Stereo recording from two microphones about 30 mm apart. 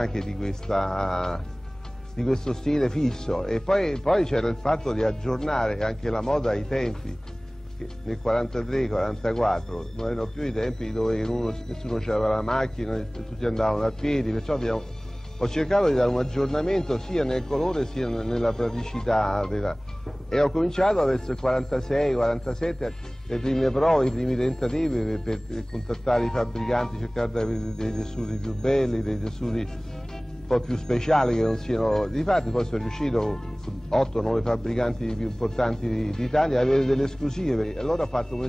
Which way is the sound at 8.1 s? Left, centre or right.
Centre.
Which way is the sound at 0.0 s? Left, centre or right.
Centre.